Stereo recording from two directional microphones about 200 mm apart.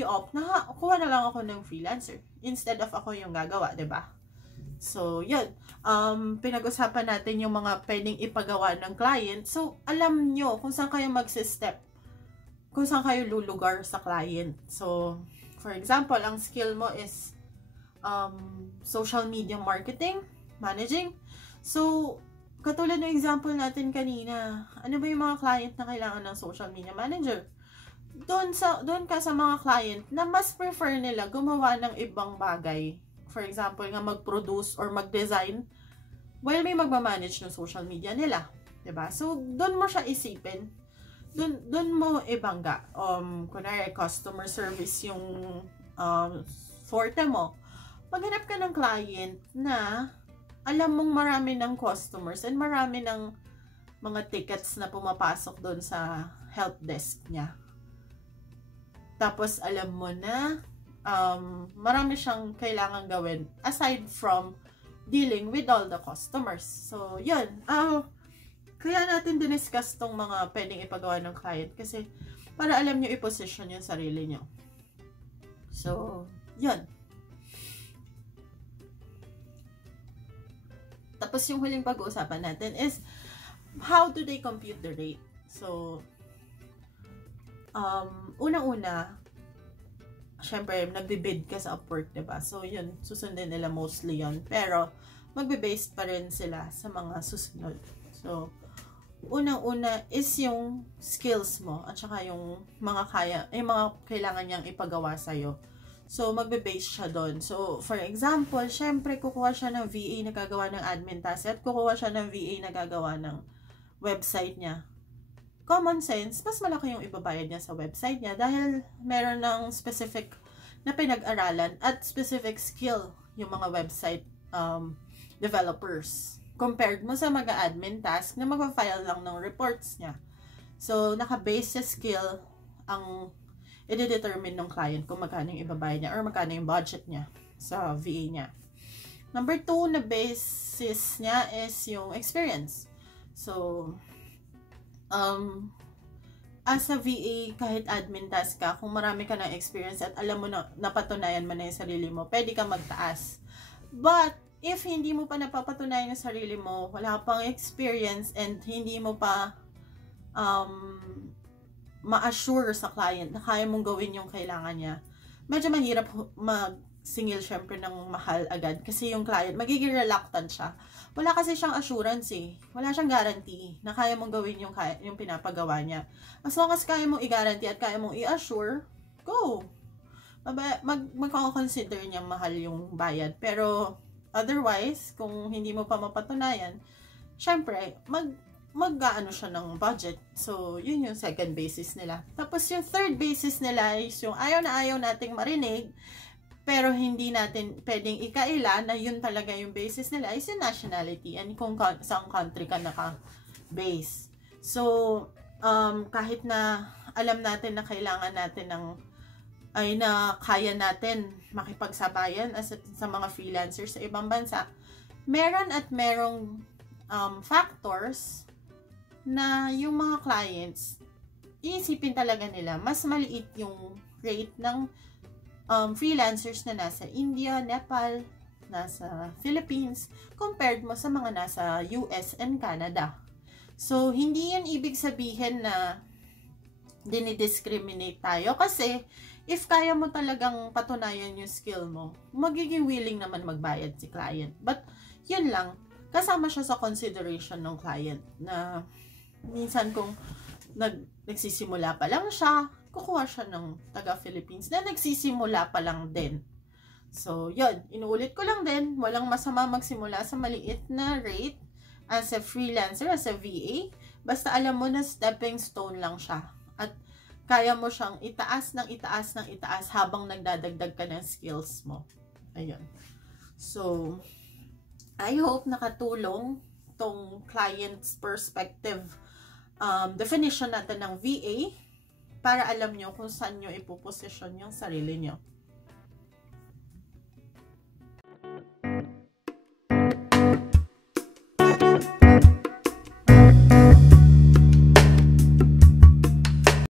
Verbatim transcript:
off, nakakuha na lang ako ng freelancer instead of ako yung gagawa, diba? So, yun. Um, pinag-usapan natin yung mga pwedeng ipagawa ng client. So, alam nyo kung saan kayo mag-step, kung saan kayo lulugar sa client. So, for example, ang skill mo is um, social media marketing, managing. So, katulad ng example natin kanina, ano ba yung mga client na kailangan ng social media manager? Doon sa doon ka sa mga client na mas prefer nila gumawa ng ibang bagay. For example, nga mag-produce or mag-design while may magma-manage ng social media nila, 'di ba? So doon mo siya isipin. Doon doon mo ibangga. Um kunwari customer service yung um forte mo. Maghanap ka ng client na alam mong marami ng customers and marami ng mga tickets na pumapasok doon sa help desk niya. Tapos, alam mo na um, marami siyang kailangan gawin aside from dealing with all the customers. So, yun. Uh, kaya natin diniscuss tong mga pwedeng ipagawa ng client kasi para alam nyo i-position yung sarili nyo. So, yun. Tapos, yung huling pag-uusapan natin is how do they compute the rate? So, Um, unang-una, syempre, nagbe-bid ka sa Upwork, diba? So, yun, susundin nila mostly yun. Pero, magbe-based pa rin sila sa mga susunod. So, unang-una is yung skills mo at saka yung mga kaya, yung mga kailangan niyang ipagawa sa'yo. So, magbe-base siya doon. So, for example, syempre, kukuha siya ng V A na gagawa ng admin task at kukuha siya ng V A na gagawa ng website niya. Common sense, mas malaki yung ibabayad niya sa website niya dahil meron ng specific na pinag-aralan at specific skill yung mga website um, developers. Compared mo sa mag-admin task na mag-file lang ng reports niya. So, naka-base sa skill ang i-determine ng client kung magkano yung ibabayad niya or magkano yung budget niya sa V A niya. Number two na basis niya is yung experience. So, Um, as a V A, kahit admin task ka, kung marami ka ng experience at alam mo na, napatunayan mo na yung sarili mo, pwede ka magtaas. But, if hindi mo pa napapatunayan yung sarili mo, wala pang experience, and hindi mo pa um, ma-assure sa client na kaya mong gawin yung kailangan niya, medyo mahirap mag-singil syempre ng mahal agad. Kasi yung client, magiging reluctant siya. Wala kasi siyang assurance eh. Wala siyang guarantee na kaya mong gawin yung, kaya, yung pinapagawa niya. As long as kaya mong i-guarantee at kaya mong i-assure, go! Mag-consider mag niya mahal yung bayad. Pero, otherwise, kung hindi mo pa mapatunayan, syempre, mag, mag-ano siya ng budget. So, yun yung second basis nila. Tapos, yung third basis nila is yung ayaw na ayaw nating marinig, pero hindi natin pwedeng ikaila na yun talaga yung basis nila is yung nationality and kung saan country ka naka-base. So, um, kahit na alam natin na kailangan natin ng, ay na kaya natin makipagsabayan as sa mga freelancers sa ibang bansa, meron at merong um, factors na yung mga clients, iisipin talaga nila, mas maliit yung rate ng Um, freelancers na nasa India, Nepal, nasa Philippines, compared mo sa mga nasa U S and Canada. So, hindi yan ibig sabihin na dinidiscriminate tayo kasi if kaya mo talagang patunayan yung skill mo, magiging willing naman magbayad si client. But, yun lang, kasama siya sa consideration ng client na minsan kung nag, nagsisimula pa lang siya, kukuha siya ng taga-Philippines na nagsisimula pa lang din. So, yun. Inuulit ko lang din. Walang masama magsimula sa maliit na rate as a freelancer, as a V A. Basta alam mo na stepping stone lang siya. At kaya mo siyang itaas ng itaas ng itaas habang nagdadagdag ka ng skills mo. Ayun. So, I hope nakatulong tong client's perspective um, definition natin ng V A para alam nyo kung saan nyo ipoposisyon yung sarili nyo.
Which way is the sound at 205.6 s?
15° left (ahead or behind).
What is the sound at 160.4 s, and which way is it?
A woman's voice, 15° left (ahead or behind).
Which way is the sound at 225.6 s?
15° left (ahead or behind).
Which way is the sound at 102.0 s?
15° left (ahead or behind).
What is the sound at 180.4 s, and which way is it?
A woman's voice, 15° left (ahead or behind).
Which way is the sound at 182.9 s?
15° left (ahead or behind).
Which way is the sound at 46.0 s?
10° left (ahead or behind).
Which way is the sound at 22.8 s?
10° left (ahead or behind).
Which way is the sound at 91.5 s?
10° left (ahead or behind).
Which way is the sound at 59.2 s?
10° left (ahead or behind).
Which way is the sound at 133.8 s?
15° left (ahead or behind).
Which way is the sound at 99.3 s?
15° left (ahead or behind).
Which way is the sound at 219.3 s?
15° left (ahead or behind).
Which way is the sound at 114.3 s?
15° left (ahead or behind).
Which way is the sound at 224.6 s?
Centre (ahead or behind).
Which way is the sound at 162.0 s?
15° left (ahead or behind).